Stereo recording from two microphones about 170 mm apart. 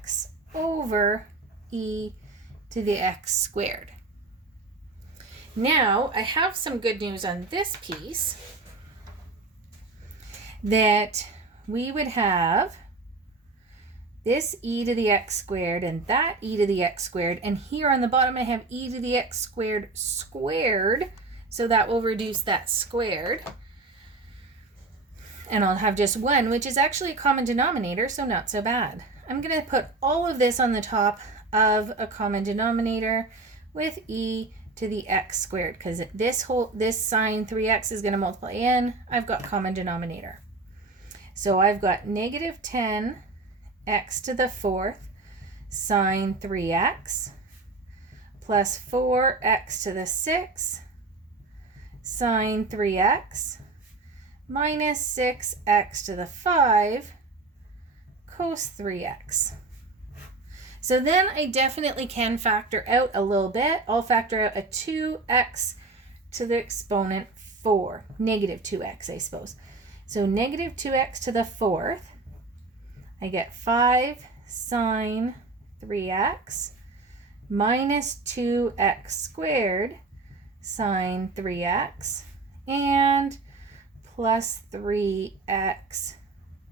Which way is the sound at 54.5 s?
45° right (ahead or behind).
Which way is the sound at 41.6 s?
50° right (ahead or behind).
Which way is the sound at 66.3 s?
40° right (ahead or behind).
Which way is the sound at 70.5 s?
45° right (ahead or behind).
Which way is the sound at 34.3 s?
45° right (ahead or behind).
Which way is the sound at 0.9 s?
45° right (ahead or behind).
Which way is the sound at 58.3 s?
45° right (ahead or behind).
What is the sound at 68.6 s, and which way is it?
Speech, 45° right (ahead or behind).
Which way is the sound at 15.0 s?
40° right (ahead or behind).